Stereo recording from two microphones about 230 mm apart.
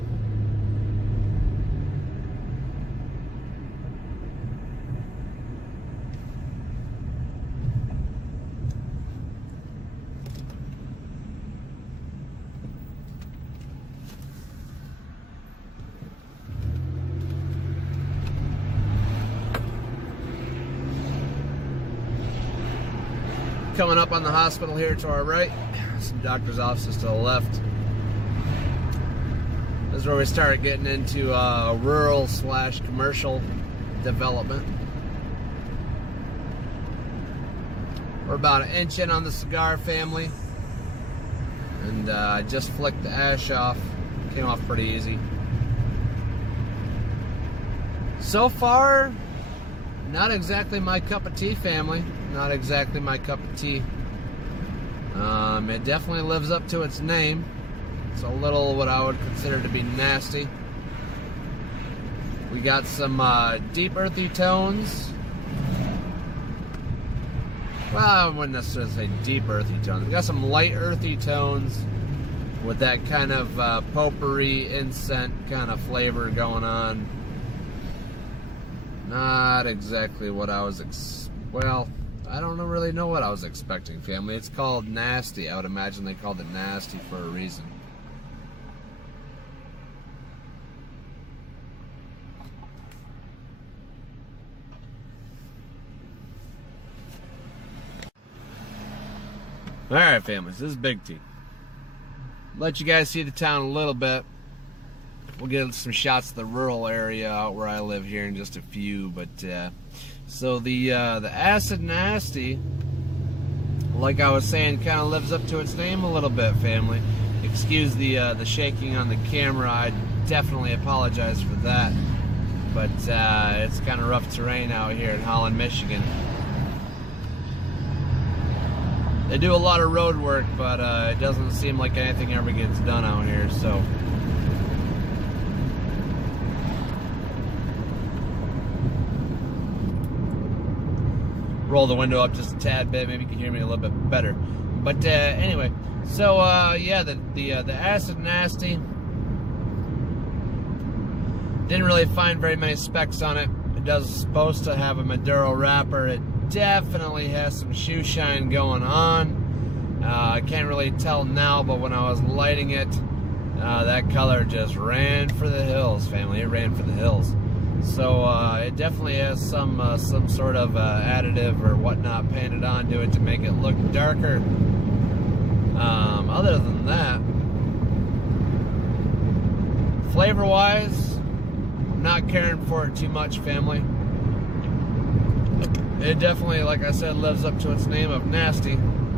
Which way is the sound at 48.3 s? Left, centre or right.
Centre.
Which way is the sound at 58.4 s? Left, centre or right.
Centre.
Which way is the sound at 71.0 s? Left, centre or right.
Centre.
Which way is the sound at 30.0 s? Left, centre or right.
Centre.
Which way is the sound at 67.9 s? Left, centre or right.
Centre.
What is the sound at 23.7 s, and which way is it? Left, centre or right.
Speech, centre.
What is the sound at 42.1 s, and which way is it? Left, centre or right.
Speech, centre.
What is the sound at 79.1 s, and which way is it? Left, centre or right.
Speech, centre.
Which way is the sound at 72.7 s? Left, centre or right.
Centre.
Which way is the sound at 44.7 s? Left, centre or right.
Centre.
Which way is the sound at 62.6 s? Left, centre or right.
Centre.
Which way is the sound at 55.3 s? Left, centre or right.
Centre.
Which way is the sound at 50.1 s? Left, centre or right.
Centre.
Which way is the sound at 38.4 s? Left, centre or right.
Centre.